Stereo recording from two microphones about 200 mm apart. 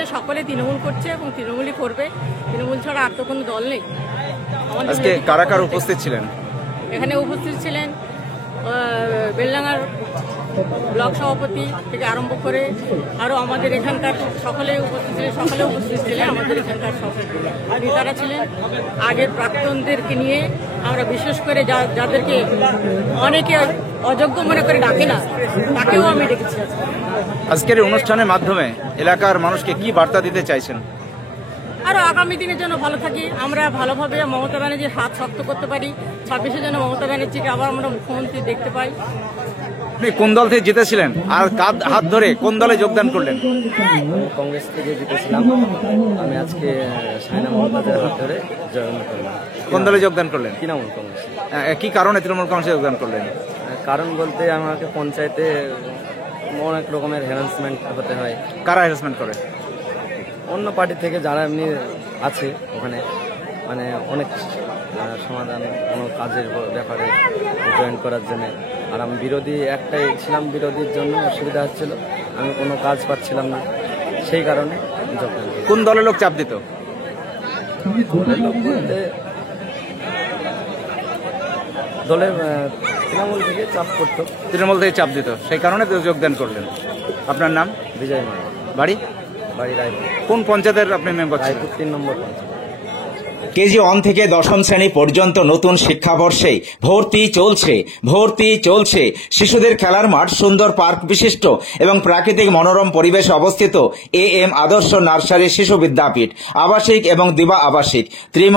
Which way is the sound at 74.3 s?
5° right (ahead or behind).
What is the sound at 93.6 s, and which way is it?
Speech, 35° left (ahead or behind).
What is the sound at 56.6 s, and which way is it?
A man's voice, 5° right (ahead or behind).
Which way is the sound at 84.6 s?
Centre (ahead or behind).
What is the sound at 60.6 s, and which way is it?
A man's voice, centre (ahead or behind).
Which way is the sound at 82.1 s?
Centre (ahead or behind).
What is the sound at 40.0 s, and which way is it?
Speech, centre (ahead or behind).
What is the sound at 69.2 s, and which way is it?
A man's voice, 5° right (ahead or behind).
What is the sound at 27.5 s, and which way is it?
Speech, centre (ahead or behind).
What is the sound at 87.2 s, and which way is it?
A man's voice, centre (ahead or behind).